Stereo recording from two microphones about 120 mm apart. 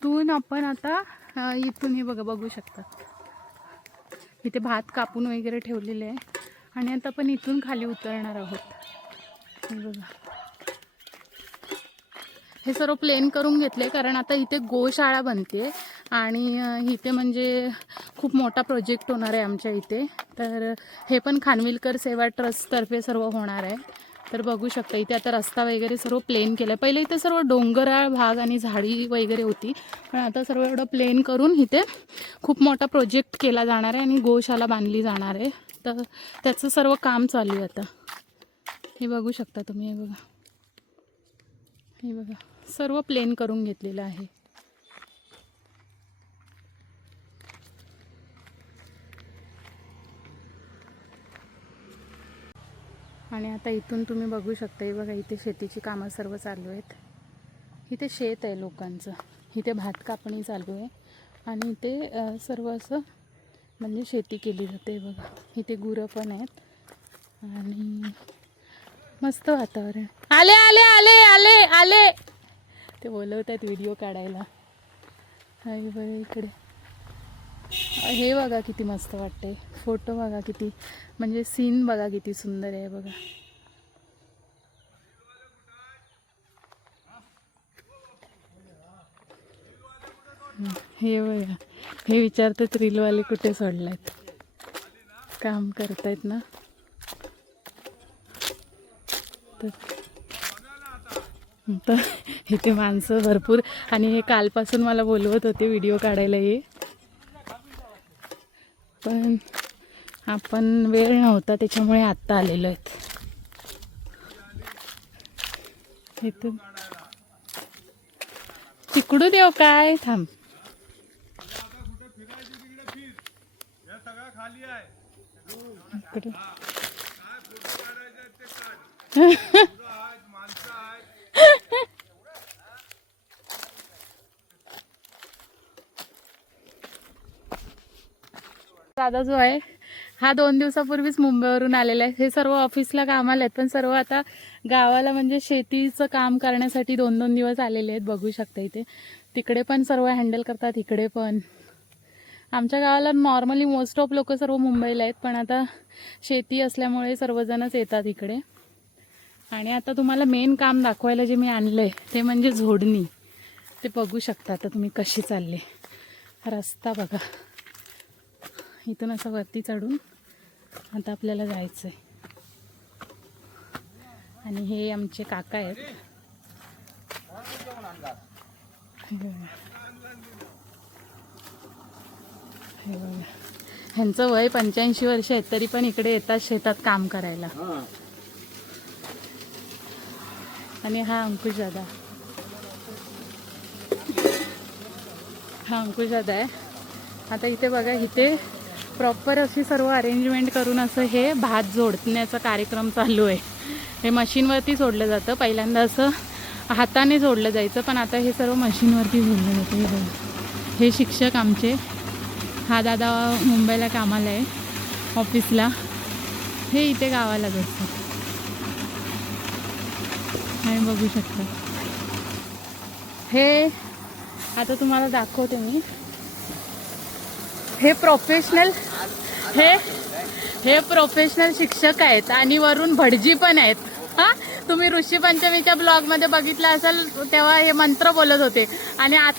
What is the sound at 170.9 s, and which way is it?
Speech, 50° left (ahead or behind).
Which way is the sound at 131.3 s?
45° left (ahead or behind).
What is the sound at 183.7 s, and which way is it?
Speech, 35° left (ahead or behind).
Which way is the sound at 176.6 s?
Centre (ahead or behind).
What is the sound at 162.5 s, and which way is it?
Speech, 65° left (ahead or behind).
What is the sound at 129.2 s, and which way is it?
Speech, 65° left (ahead or behind).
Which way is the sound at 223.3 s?
25° left (ahead or behind).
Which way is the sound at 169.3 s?
35° left (ahead or behind).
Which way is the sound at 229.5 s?
35° left (ahead or behind).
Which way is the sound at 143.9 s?
45° left (ahead or behind).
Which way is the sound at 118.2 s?
15° left (ahead or behind).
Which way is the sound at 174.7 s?
40° left (ahead or behind).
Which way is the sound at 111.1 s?
85° left.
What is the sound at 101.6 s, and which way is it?
Speech, 75° left (ahead or behind).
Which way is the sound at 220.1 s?
5° left (ahead or behind).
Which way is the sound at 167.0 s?
40° left (ahead or behind).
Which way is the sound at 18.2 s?
50° left (ahead or behind).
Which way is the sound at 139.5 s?
35° left (ahead or behind).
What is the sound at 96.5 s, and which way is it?
Walk, 10° right (ahead or behind).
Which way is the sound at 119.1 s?
50° left (ahead or behind).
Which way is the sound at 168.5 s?
35° left (ahead or behind).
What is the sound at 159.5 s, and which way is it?
Speech, 55° left (ahead or behind).